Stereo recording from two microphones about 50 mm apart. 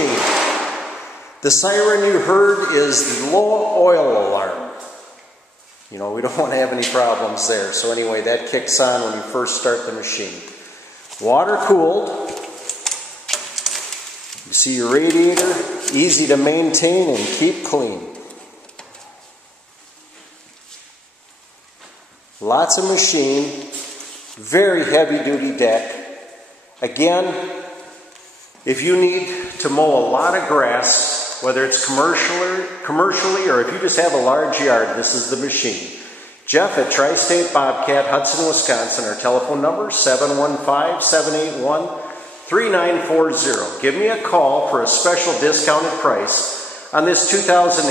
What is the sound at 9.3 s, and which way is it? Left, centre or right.
Speech, left.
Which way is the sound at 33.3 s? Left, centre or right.
Left.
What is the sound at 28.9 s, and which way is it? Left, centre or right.
A man's voice, left.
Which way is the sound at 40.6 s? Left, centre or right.
Left.